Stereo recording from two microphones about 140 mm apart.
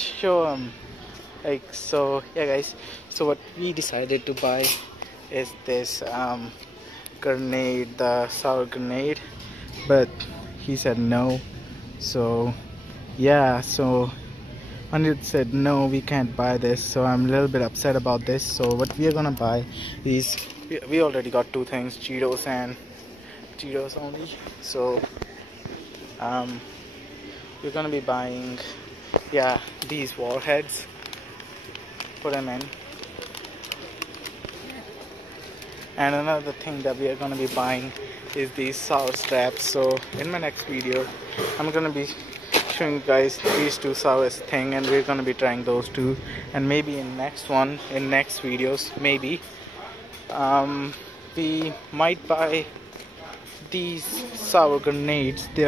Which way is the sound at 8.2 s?
10° right (ahead or behind).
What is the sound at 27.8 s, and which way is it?
Speech, 25° left (ahead or behind).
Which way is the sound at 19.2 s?
30° left (ahead or behind).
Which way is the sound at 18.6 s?
15° left (ahead or behind).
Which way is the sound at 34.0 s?
60° left (ahead or behind).